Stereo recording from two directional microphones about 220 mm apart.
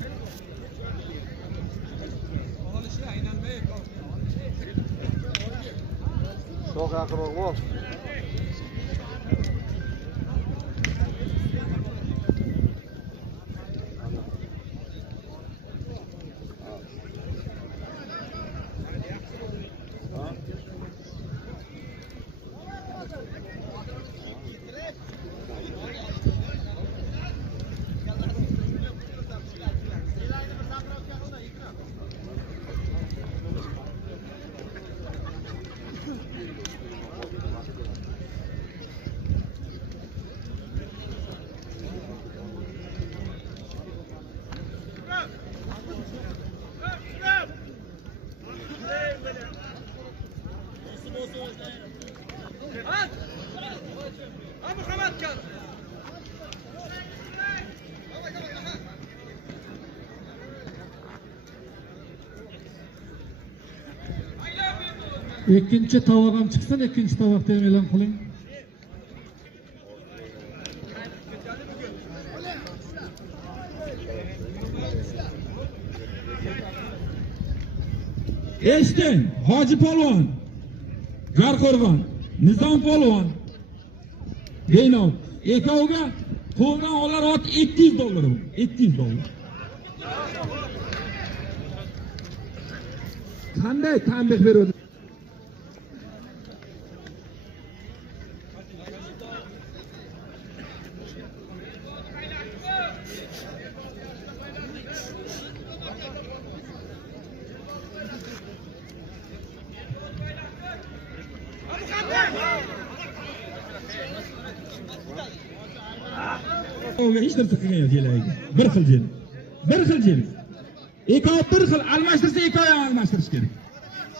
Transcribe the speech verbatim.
Çok yakın olmaz. İkinci tavağım çıksın, ikinci tavakta elan kılayım. Eşten, Hacı Polvon, Garkorvan, Nizam Polvon, Beynov, Ekavga, qo'ldan olar ot ikki yuz dollar bu, ikki yuz dollar. Qanday tanbeh beradi? Hiç narsa qilgan jelayga. Bir xil jel. Bir xil jel. Ikkovi bir xil almashtirsa ikkovi ham almashtirish kerak.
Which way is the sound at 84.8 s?
30° left (ahead or behind).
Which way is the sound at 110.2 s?
45° left (ahead or behind).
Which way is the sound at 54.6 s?
50° right (ahead or behind).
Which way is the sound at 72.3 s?
15° right (ahead or behind).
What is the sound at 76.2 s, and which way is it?
Vehicle, 45° left (ahead or behind).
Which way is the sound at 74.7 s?
45° left (ahead or behind).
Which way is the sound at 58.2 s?
50° right (ahead or behind).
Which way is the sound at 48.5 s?
45° left (ahead or behind).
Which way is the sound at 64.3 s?
50° left (ahead or behind).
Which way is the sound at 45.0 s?
50° right (ahead or behind).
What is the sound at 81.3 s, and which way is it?
A man's voice, 30° left (ahead or behind).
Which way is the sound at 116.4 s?
40° left (ahead or behind).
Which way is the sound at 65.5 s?
30° left (ahead or behind).